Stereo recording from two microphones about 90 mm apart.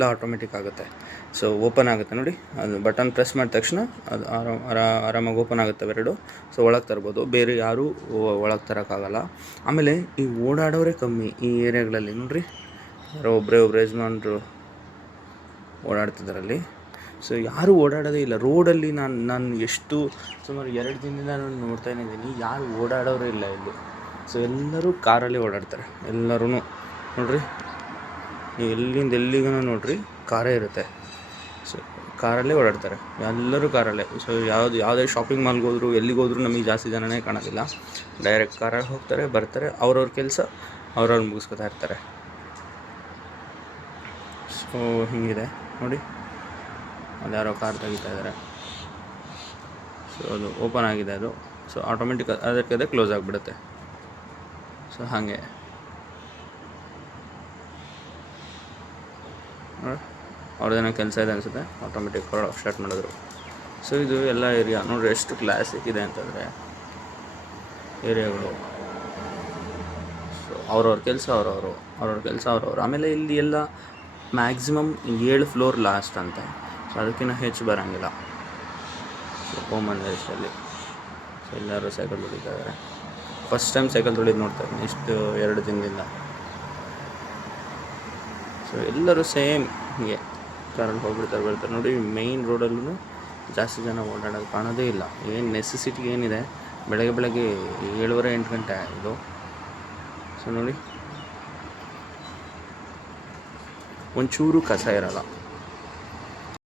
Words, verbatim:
Automatic ಆಗುತ್ತೆ. So open ಆಗುತ್ತೆ ನೋಡಿ, ಅದು ಬಟನ್ ಪ್ರೆಸ್ ಮಾಡಿದ ತಕ್ಷಣ ಅದು ಆರಾಮ ಆರಾಮಾಗಿ ಓಪನ್ ಆಗುತ್ತೆ ಎರಡು. ಸೊ ಒಳಗೆ ತರ್ಬೋದು, ಬೇರೆ ಯಾರೂ ಒಳಗೆ ತರೋಕ್ಕಾಗಲ್ಲ. ಆಮೇಲೆ ಈ ಓಡಾಡೋರೇ ಕಮ್ಮಿ ಈ ಏರಿಯಾಗಳಲ್ಲಿ ನೋಡ್ರಿ, ಯಾರೋ ಒಬ್ಬರೇ ಒಬ್ಬರು ಯಜಮಾನ್ರು ಓಡಾಡ್ತಿದ್ದಾರಲ್ಲಿ. ಸೊ ಯಾರೂ ಓಡಾಡೋದೇ ಇಲ್ಲ ರೋಡಲ್ಲಿ. ನಾನು ನಾನು ಎಷ್ಟು ಸುಮಾರು ಎರಡು ದಿನದಿಂದ ನಾನು ನೋಡ್ತಾ ಇದ್ದೀನಿ, ಯಾರು ಓಡಾಡೋರೇ ಇಲ್ಲ ಇಲ್ಲಿ. ಸೊ ಎಲ್ಲರೂ ಕಾರಲ್ಲಿ ಓಡಾಡ್ತಾರೆ ಎಲ್ಲರೂ ನೋಡ್ರಿ, ನೀವು ಎಲ್ಲಿಂದ ಎಲ್ಲಿಗೂ ನೋಡ್ರಿ ಕಾರೇ ಇರುತ್ತೆ. ಸೊ ಕಾರಲ್ಲೇ ಓಡಾಡ್ತಾರೆ ಎಲ್ಲರೂ ಕಾರಲ್ಲೇ. ಸೊ ಯಾವುದು ಯಾವುದೇ ಶಾಪಿಂಗ್ ಮಾಲ್ಗೆ ಹೋದ್ರು ಎಲ್ಲಿಗೆ ಹೋದ್ರೂ ನಮಗೆ ಜಾಸ್ತಿ ಜನನೇ ಕಾಣೋದಿಲ್ಲ. ಡೈರೆಕ್ಟ್ ಕಾರಲ್ಲಿ ಹೋಗ್ತಾರೆ ಬರ್ತಾರೆ, ಅವ್ರವ್ರ ಕೆಲಸ ಅವ್ರವ್ರು ಮುಗಿಸ್ಕೊತಾ ಇರ್ತಾರೆ. ಸೊ ಹೀಗಿದೆ ನೋಡಿ, ಅದು ಯಾರೋ ಕಾರ್ ತೆಗಿತಾ ಇದ್ದಾರೆ. ಸೊ ಅದು ಓಪನ್ ಆಗಿದೆ ಅದು. ಸೊ ಆಟೋಮೆಟಿಕ್ ಅದಕ್ಕೆ ಅದೇ ಕ್ಲೋಸ್ ಆಗಿಬಿಡುತ್ತೆ. ಸೊ ಹಾಗೆ ಅವ್ರದ್ದೇನೋ ಕೆಲಸ ಇದೆ ಅನಿಸುತ್ತೆ, ಆಟೋಮೆಟಿಕ್ ಹೊರಡೋಕೆ ಸ್ಟಾರ್ಟ್ ಮಾಡಿದ್ರು. ಸೊ ಇದು ಎಲ್ಲ ಏರಿಯಾ ನೋಡಿರಿ ಎಷ್ಟು ಕ್ಲಾಸಿಕ್ ಇದೆ ಅಂತಂದರೆ ಏರಿಯಾಗಳು. ಸೊ ಅವ್ರವ್ರ ಕೆಲಸ ಅವ್ರವರು ಅವ್ರವ್ರ ಕೆಲಸ ಅವ್ರವರು ಆಮೇಲೆ ಇಲ್ಲಿ ಎಲ್ಲ ಮ್ಯಾಕ್ಸಿಮಮ್ ಏಳು ಫ್ಲೋರ್ ಲಾಸ್ಟ್ ಅಂತೆ. ಸೊ ಅದಕ್ಕಿಂತ ಹೆಚ್ಚು ಬರೋಂಗಿಲ್ಲ. ಸೊ ಕಾಮನ್ ವೇಸ್ಟಲ್ಲಿ ಸೊ ಎಲ್ಲರೂ ಸೈಕಲ್ ತೊಳಿತಾ ಇದ್ದಾರೆ. ಫಸ್ಟ್ ಟೈಮ್ ಸೈಕಲ್ ತೊಳಿದು ನೋಡ್ತಾ ಇದ್ದೀನಿ ಇಷ್ಟು ಎರಡು ದಿನದಿಂದ. ಸೊ ಎಲ್ಲರೂ ಸೇಮ್ ಹೀಗೆ ಕಾರಲ್ಲಿ ಹೋಗ್ಬಿಡ್ತಾರೆ ಬರ್ತಾರೆ ನೋಡಿ. ಮೇಯ್ನ್ ರೋಡಲ್ಲೂ ಜಾಸ್ತಿ ಜನ ಓಡಾಡೋದು ಕಾಣೋದೇ ಇಲ್ಲ. ಏನು ನೆಸೆಸಿಟಿ ಏನಿದೆ ಬೆಳಗ್ಗೆ ಬೆಳಗ್ಗೆ ಏಳುವರೆ ಎಂಟು ಗಂಟೆ ಇದು. ಸೊ ನೋಡಿ ಒಂಚೂರು ಕಸ ಇರೋಲ್ಲ.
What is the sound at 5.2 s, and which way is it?
Speech, 40° left (ahead or behind).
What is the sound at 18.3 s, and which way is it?
Speech, 45° left (ahead or behind).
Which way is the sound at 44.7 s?
25° left (ahead or behind).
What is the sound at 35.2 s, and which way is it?
Speech, 35° left (ahead or behind).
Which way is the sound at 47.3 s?
10° left (ahead or behind).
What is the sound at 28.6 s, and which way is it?
Speech, 20° left (ahead or behind).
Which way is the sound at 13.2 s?
25° left (ahead or behind).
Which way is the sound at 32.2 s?
25° left (ahead or behind).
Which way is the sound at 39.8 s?
40° left (ahead or behind).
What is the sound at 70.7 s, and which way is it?
Speech, 20° left (ahead or behind).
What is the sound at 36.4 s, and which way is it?
Speech, 45° left (ahead or behind).